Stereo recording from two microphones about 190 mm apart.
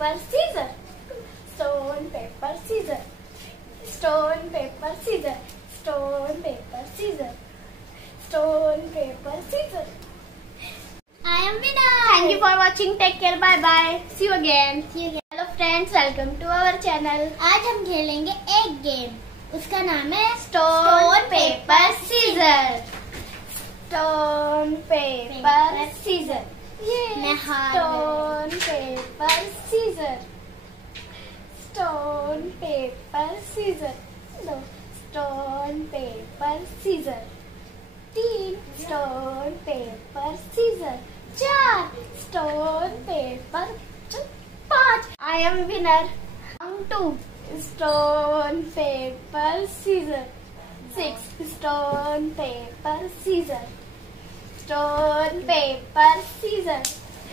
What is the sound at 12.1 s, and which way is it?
A woman's voice, 10° left (ahead or behind).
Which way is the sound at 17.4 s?
20° right (ahead or behind).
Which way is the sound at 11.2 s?
20° right (ahead or behind).